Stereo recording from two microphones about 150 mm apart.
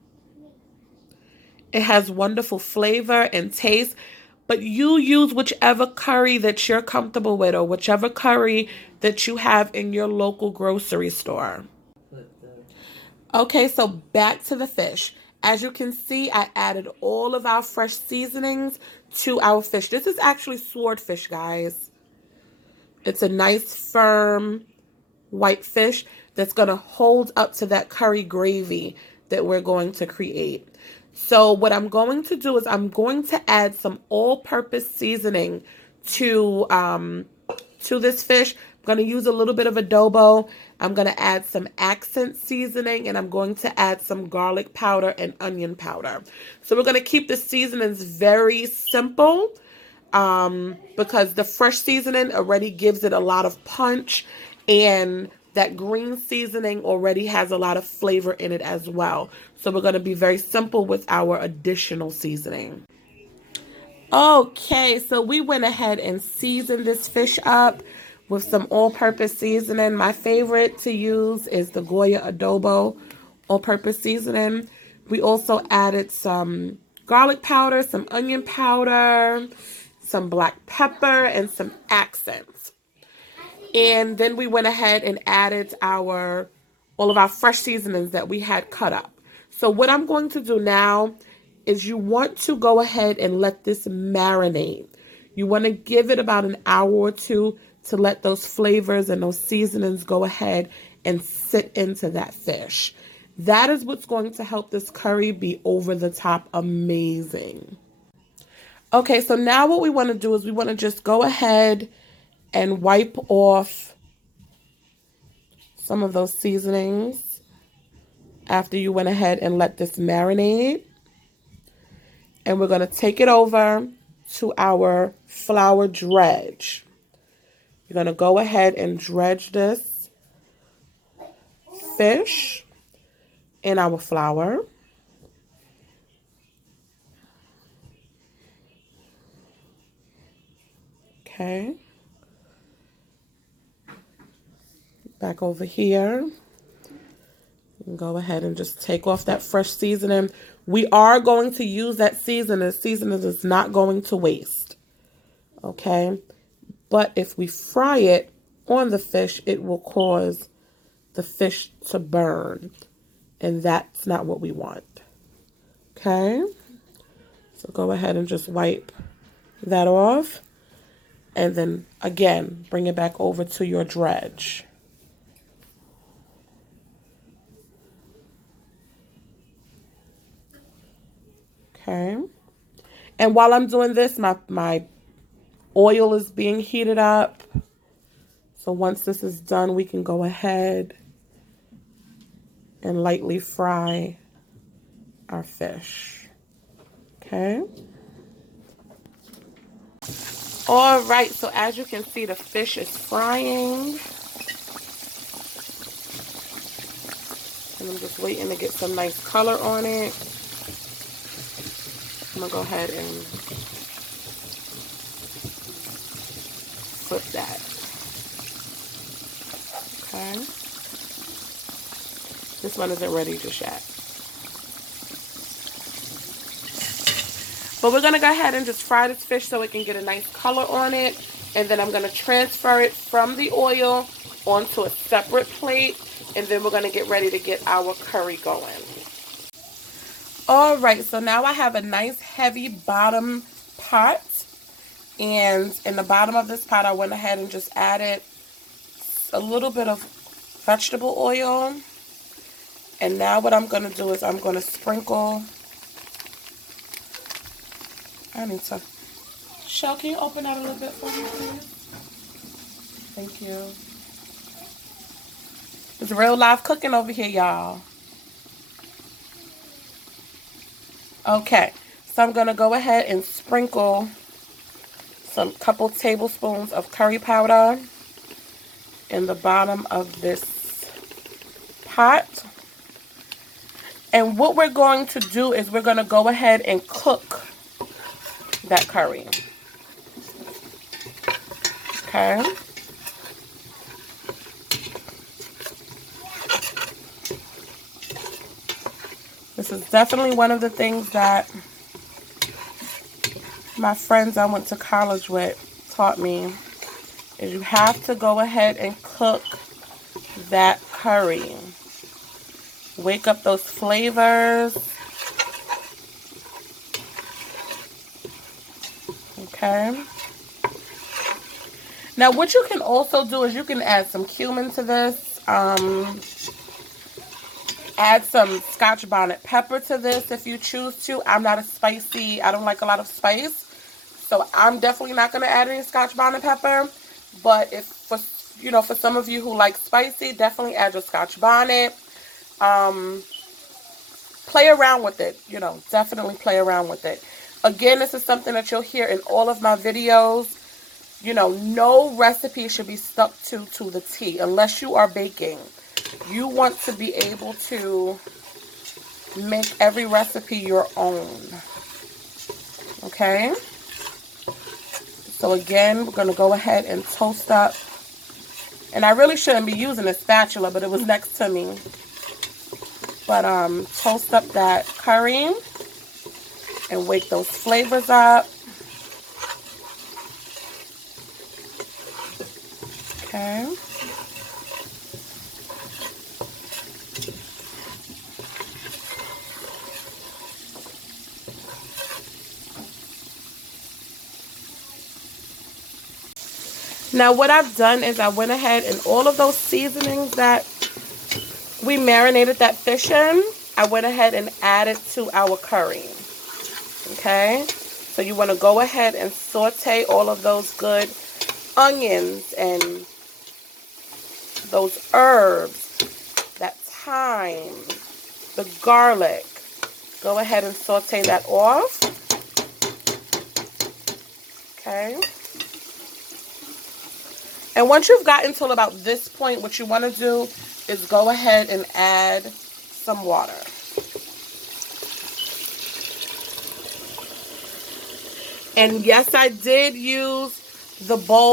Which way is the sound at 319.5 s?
Centre (ahead or behind).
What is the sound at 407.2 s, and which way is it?
Speech, 10° left (ahead or behind).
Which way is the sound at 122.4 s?
15° left (ahead or behind).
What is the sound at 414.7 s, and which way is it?
Speech, 10° left (ahead or behind).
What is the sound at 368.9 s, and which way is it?
Speech, 15° left (ahead or behind).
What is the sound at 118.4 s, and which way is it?
A woman's voice, 15° left (ahead or behind).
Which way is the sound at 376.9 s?
10° left (ahead or behind).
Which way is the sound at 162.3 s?
Centre (ahead or behind).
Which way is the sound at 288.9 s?
5° left (ahead or behind).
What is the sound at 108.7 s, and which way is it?
Speech, 15° left (ahead or behind).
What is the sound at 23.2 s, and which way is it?
A woman's voice, 25° left (ahead or behind).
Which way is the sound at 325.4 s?
10° left (ahead or behind).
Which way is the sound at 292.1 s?
5° left (ahead or behind).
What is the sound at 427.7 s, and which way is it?
Speech, 15° left (ahead or behind).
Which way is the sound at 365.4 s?
20° left (ahead or behind).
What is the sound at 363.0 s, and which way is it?
Speech, 15° left (ahead or behind).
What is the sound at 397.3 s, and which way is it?
Speech, 10° left (ahead or behind).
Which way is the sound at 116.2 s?
15° left (ahead or behind).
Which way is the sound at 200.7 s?
10° left (ahead or behind).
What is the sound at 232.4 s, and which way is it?
Speech, 20° left (ahead or behind).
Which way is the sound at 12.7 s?
30° left (ahead or behind).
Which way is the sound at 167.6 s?
15° left (ahead or behind).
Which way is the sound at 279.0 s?
5° left (ahead or behind).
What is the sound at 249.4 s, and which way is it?
Speech, 10° left (ahead or behind).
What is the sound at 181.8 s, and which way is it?
Speech, 10° left (ahead or behind).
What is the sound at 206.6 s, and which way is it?
Boiling, 45° right (ahead or behind).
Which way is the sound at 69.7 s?
20° left (ahead or behind).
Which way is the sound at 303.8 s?
5° left (ahead or behind).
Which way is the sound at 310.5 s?
5° left (ahead or behind).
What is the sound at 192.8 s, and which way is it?
Speech, 10° left (ahead or behind).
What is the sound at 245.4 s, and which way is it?
Speech, 20° left (ahead or behind).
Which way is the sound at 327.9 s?
15° left (ahead or behind).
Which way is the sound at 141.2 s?
15° left (ahead or behind).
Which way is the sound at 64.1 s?
25° left (ahead or behind).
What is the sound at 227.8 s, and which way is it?
Speech, 10° left (ahead or behind).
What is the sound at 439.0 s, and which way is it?
Speech, 10° left (ahead or behind).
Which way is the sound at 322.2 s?
10° left (ahead or behind).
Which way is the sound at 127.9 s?
15° left (ahead or behind).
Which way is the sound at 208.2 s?
15° left (ahead or behind).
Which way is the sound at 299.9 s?
10° left (ahead or behind).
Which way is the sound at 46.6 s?
15° left (ahead or behind).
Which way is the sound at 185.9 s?
10° left (ahead or behind).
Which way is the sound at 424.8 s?
5° left (ahead or behind).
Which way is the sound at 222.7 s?
10° left (ahead or behind).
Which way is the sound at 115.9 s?
10° left (ahead or behind).